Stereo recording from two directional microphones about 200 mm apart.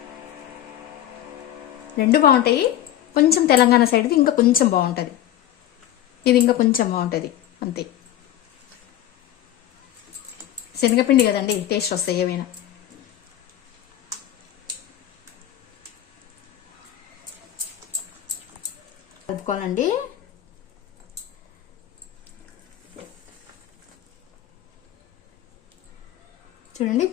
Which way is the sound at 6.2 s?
50° left (ahead or behind).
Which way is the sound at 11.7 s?
50° left (ahead or behind).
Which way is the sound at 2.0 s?
50° left (ahead or behind).